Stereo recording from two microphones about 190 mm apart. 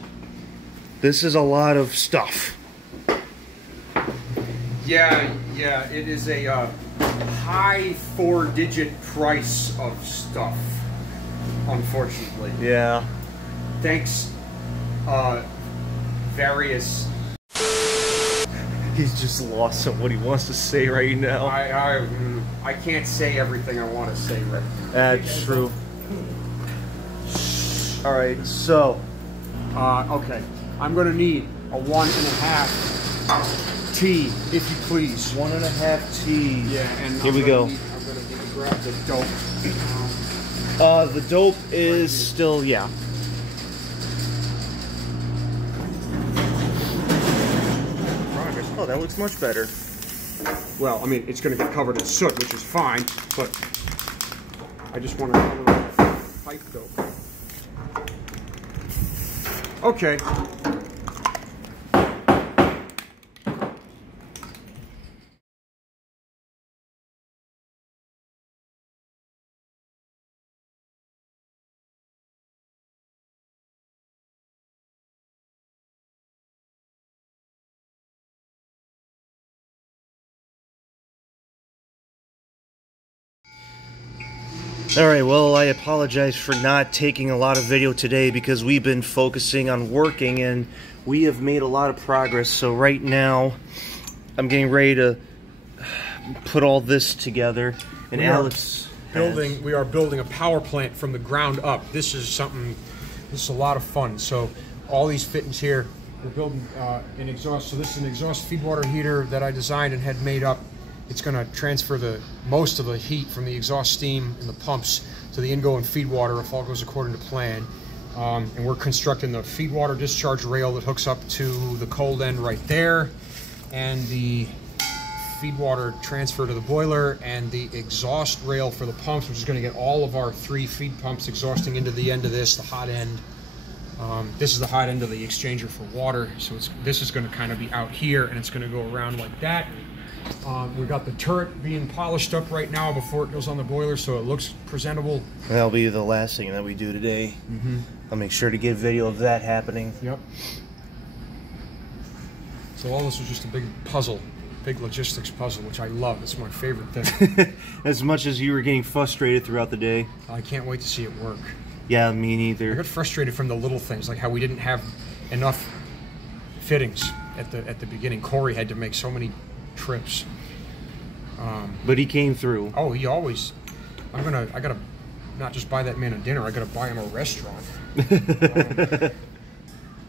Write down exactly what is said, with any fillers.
This is a lot of stuff. Yeah, yeah, it is a uh, high four-digit price of stuff, unfortunately. Yeah. Thanks, uh, various... He's just lost on what he wants to say right now. I, I, I can't say everything I want to say right now. That's true. Alright, so... Uh, okay. I'm going to need a one and a half T, if you please. One and a half T. Yeah, and here I'm we go. Need, I'm going to need to grab the dope. Uh, the dope is still, yeah. Progress. Oh, that looks much better. Well, I mean, it's going to get covered in soot, which is fine, but I just want to cover it with pipe dope. Okay. Alright, well, I apologize for not taking a lot of video today because we've been focusing on working and we have made a lot of progress. So right now, I'm getting ready to put all this together. And we Alex building has... we are building a power plant from the ground up. This is something, this is a lot of fun. So all these fittings here, we're building uh, an exhaust. So this is an exhaust feed water heater that I designed and had made up. It's going to transfer the most of the heat from the exhaust steam and the pumps to the ingoing feed water if all goes according to plan. Um, and we're constructing the feed water discharge rail that hooks up to the cold end right there, and the feed water transfer to the boiler, and the exhaust rail for the pumps, which is going to get all of our three feed pumps exhausting into the end of this, the hot end. Um, this is the hot end of the exchanger for water, so it's, this is going to kind of be out here, and it's going to go around like that. Um, we got the turret being polished up right now before it goes on the boiler, so it looks presentable. That'll be the last thing that we do today. Mm-hmm. I'll make sure to get video of that happening. Yep. So all this was just a big puzzle, big logistics puzzle, which I love. It's my favorite thing. As much as you were getting frustrated throughout the day. I can't wait to see it work. Yeah, me neither. I got frustrated from the little things, like how we didn't have enough fittings at the at the beginning. Corey had to make so many trips, um, but he came through. Oh, he always. I'm gonna. I gotta not just buy that man a dinner. I gotta buy him a restaurant. um,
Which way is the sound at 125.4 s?
Centre (ahead or behind).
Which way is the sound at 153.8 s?
10° left (ahead or behind).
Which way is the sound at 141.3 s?
Centre (ahead or behind).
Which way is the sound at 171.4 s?
Centre (ahead or behind).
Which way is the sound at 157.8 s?
5° right (ahead or behind).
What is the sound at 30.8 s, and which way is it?
Speech, 10° left (ahead or behind).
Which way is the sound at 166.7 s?
5° right (ahead or behind).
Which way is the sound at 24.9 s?
25° left (ahead or behind).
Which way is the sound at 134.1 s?
15° right (ahead or behind).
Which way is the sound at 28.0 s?
15° left (ahead or behind).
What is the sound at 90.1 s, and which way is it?
Speech, 10° left (ahead or behind).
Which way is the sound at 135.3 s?
5° right (ahead or behind).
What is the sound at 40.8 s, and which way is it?
Speech, 45° left (ahead or behind).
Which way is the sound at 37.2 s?
40° left (ahead or behind).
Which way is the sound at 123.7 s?
10° left (ahead or behind).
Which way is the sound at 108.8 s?
10° right (ahead or behind).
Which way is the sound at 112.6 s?
Centre (ahead or behind).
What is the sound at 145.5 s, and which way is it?
Speech, 25° right (ahead or behind).